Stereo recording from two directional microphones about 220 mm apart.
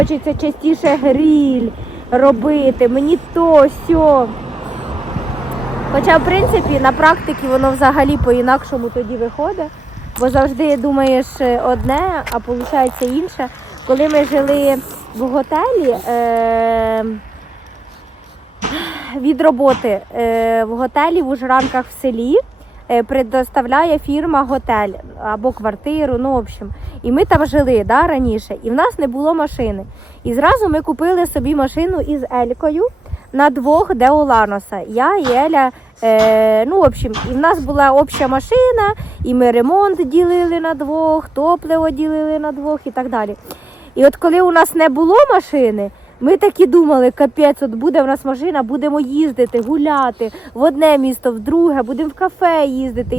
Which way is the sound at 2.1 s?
5° right (ahead or behind).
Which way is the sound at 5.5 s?
5° right (ahead or behind).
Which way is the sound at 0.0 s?
10° right (ahead or behind).